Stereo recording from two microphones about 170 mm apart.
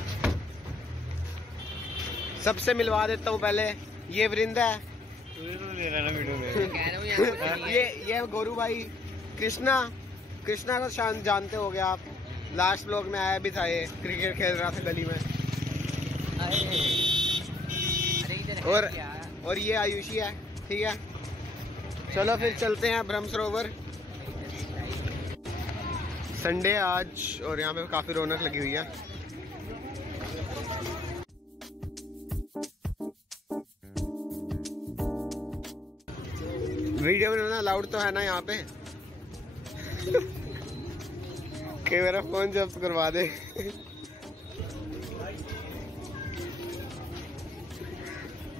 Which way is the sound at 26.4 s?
15° right (ahead or behind).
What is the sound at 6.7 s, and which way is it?
Speech, 70° right (ahead or behind).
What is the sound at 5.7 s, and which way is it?
Speech, 50° right (ahead or behind).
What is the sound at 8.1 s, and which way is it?
Speech, 15° left (ahead or behind).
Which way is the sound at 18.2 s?
20° right (ahead or behind).